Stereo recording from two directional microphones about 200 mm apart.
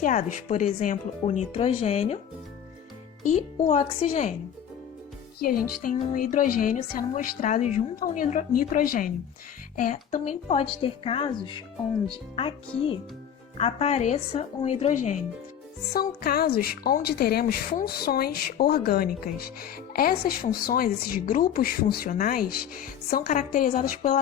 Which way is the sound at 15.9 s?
50° left (ahead or behind).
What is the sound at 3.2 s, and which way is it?
Speech, 35° left (ahead or behind).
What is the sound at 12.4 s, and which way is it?
Speech, 25° left (ahead or behind).